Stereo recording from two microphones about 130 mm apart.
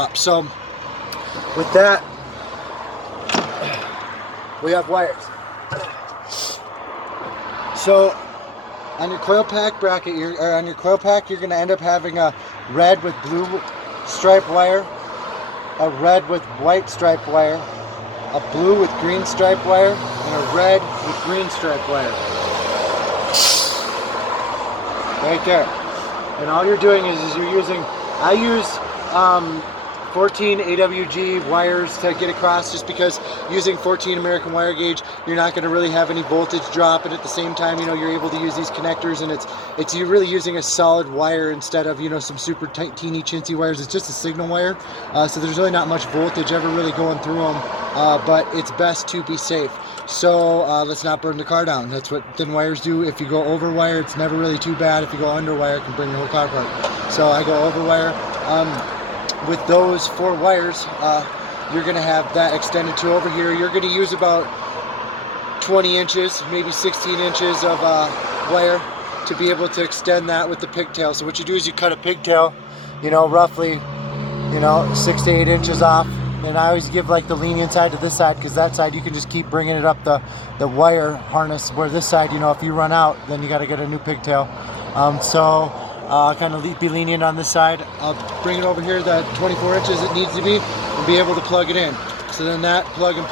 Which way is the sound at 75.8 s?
30° left (ahead or behind).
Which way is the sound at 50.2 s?
45° left (ahead or behind).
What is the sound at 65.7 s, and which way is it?
Speech, 50° left (ahead or behind).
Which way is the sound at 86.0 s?
50° left (ahead or behind).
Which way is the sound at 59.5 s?
40° left (ahead or behind).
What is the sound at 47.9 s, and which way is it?
Speech, 45° left (ahead or behind).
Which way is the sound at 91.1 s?
50° left (ahead or behind).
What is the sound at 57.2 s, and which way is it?
Speech, 45° left (ahead or behind).